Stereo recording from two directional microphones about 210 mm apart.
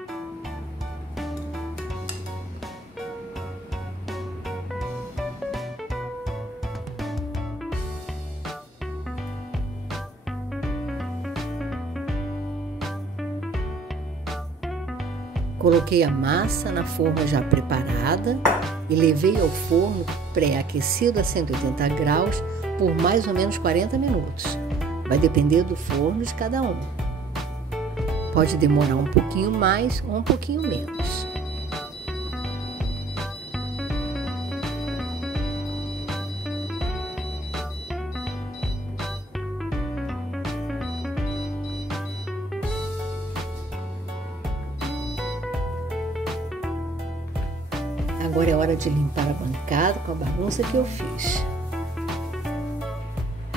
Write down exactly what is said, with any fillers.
Coloquei a massa na forma já preparada e levei ao forno pré-aquecido a cento e oitenta graus por mais ou menos quarenta minutos. Vai depender do forno de cada um. Pode demorar um pouquinho mais ou um pouquinho menos. Agora é hora de limpar a bancada com a bagunça que eu fiz.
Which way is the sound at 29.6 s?
50° right (ahead or behind).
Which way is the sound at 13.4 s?
Centre (ahead or behind).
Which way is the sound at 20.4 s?
45° right (ahead or behind).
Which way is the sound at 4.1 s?
Centre (ahead or behind).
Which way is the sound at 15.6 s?
45° right (ahead or behind).